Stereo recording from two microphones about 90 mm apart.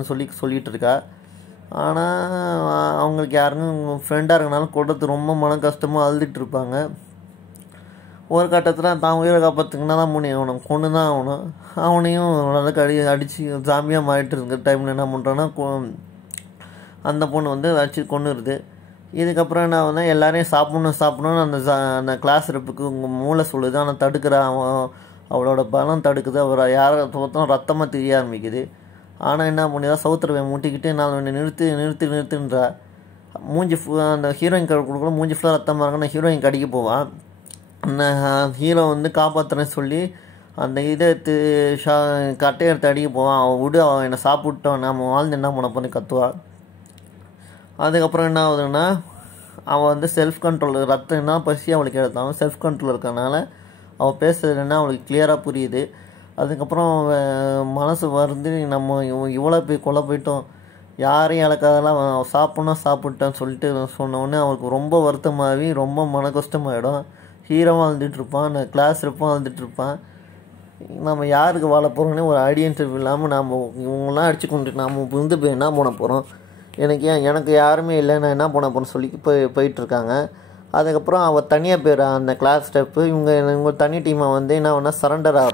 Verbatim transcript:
சொல்லி சொல்லிகிட்டு இருக்கா. ஆனால் அவங்களுக்கு யாருக்கும் ஃப்ரெண்டாக இருக்கனாலும் கொடுறது ரொம்ப மன கஷ்டமாக அழுதுட்டு இருப்பாங்க. ஒரு கட்டத்தில் தான் உயிரை காப்பாற்றுக்குன்னா தான் முன்னே ஆகணும், கொண்டு தான் ஆகணும். அவனையும் நல்லா அடி அடித்து ஜாமியாக மாறிட்டு இருக்க டைமில் என்ன பண்ணுறான்னா அந்த பொண்ணு வந்து வச்சு கொண்டுருது. இதுக்கப்புறம் என்ன வந்து எல்லாரையும் சாப்பிட்ணும் சாப்பிட்ணுன்னு அந்த அந்த கிளாஸ் ரெப்புக்கு உங்கள் மூளை சொல்லுது. ஆனால் தடுக்கிற அவன் அவளோட பலம் தடுக்குது. அவர் யாரை மொத்தம் ரத்தமாக தெரிய ஆரம்பிக்குது. ஆனால் என்ன பண்ணிதா சவுத்திரவை மூட்டிக்கிட்டு நான் நிறுத்தி நிறுத்தி நிறுத்துன்றா. மூஞ்சி அந்த ஹீரோயின் கொடுக்குற மூஞ்சி ஃபுல்லாக ரத்தமாக இருக்குன்னு ஹீரோயின் கடிக்க போவான். அந்த ஹீரோ வந்து காப்பாற்றுறேன்னு சொல்லி அந்த இதை எடுத்து ஷா கட்டையை எடுத்து அடிக்க போவான். அவன் விடு, அவன் என்னை சாப்பிட்டான், நம்ம வாழ்ந்து என்ன பண்ண பண்ணி கத்துவான். அதுக்கப்புறம் என்ன ஆகுதுன்னா அவள் வந்து செல்ஃப் கண்ட்ரோல், ரத்தம் என்ன பசி அவளுக்கு எடுத்தாலும் செல்ஃப் கண்ட்ரோல் இருக்கனால அவள் பேசுறதுன்னா அவளுக்கு கிளியராக புரியுது. அதுக்கப்புறம் மனசு வருது, நம்ம இவ்வளோ போய் கொலை போயிட்டோம், யாரையும் இழக்காதெல்லாம் சாப்பிட்ணும் சாப்பிட்டான்னு சொல்லிட்டு சொன்னோடனே அவளுக்கு ரொம்ப வருத்தமாகி ரொம்ப மன கஷ்டமாயிடும். ஹீரோவும் வாழ்ந்துட்டுருப்பான், அந்த கிளாஸ் இருப்பும் வாழ்ந்துட்டுருப்பான். நம்ம யாருக்கு வாழ போகிறோன்னே ஒரு ஐடியன்ஸ் இல்லாமல் நாம் இவங்களாம் அடிச்சு கொண்டு நாம் வந்து போய் என்ன பண்ண போகிறோம், எனக்கு ஏன் எனக்கு யாருமே இல்லை, நான் என்ன பண்ண போகிறேன்னு சொல்லி போய் போயிட்டுருக்காங்க. அதுக்கப்புறம் அவள் தனியாக போயிடுறா அந்த கிளாஸ் ஸ்டெப்பு. இவங்க இவங்க தனி டீமை வந்து என்ன பண்ணால் சரண்டர் ஆகிற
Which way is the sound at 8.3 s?
35° left (ahead or behind).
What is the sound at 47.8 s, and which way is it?
Speech, 40° left (ahead or behind).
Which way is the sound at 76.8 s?
55° left (ahead or behind).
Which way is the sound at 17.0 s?
35° left (ahead or behind).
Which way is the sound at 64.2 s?
35° left (ahead or behind).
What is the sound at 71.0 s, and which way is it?
Speech, 35° left (ahead or behind).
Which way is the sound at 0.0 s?
40° left (ahead or behind).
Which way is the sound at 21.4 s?
35° left (ahead or behind).